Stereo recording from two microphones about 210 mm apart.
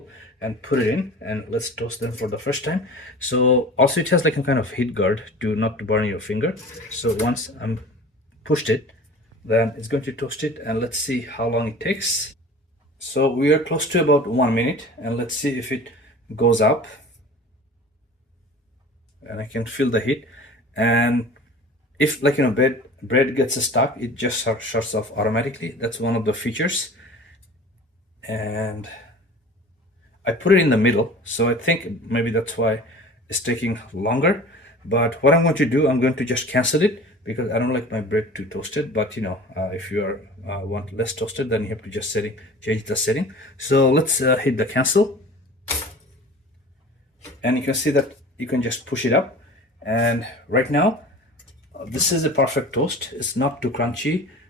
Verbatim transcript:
and put it in, and let's toast them for the first time. So also it has like a kind of heat guard to not to burn your finger. So once I'm pushed it, then it's going to toast it, and let's see how long it takes. So we are close to about one minute, and let's see if it goes up. And I can feel the heat, and if like you know bread bread gets stuck, it just shuts off automatically. That's one of the features. And I put it in the middle, so I think maybe that's why it's taking longer. But what I'm going to do, I'm going to just cancel it, because I don't like my bread too toasted. But you know, uh, if you are uh, want less toasted, then you have to just setting change the setting. So let's uh, hit the cancel, and you can see that you can just push it up. And right now, uh, this is a perfect toast. It's not too crunchy,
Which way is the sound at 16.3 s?
60° left (ahead or behind).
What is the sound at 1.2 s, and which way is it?
Speech, 80° left.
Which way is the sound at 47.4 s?
60° left (ahead or behind).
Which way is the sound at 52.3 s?
55° left (ahead or behind).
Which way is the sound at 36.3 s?
65° left (ahead or behind).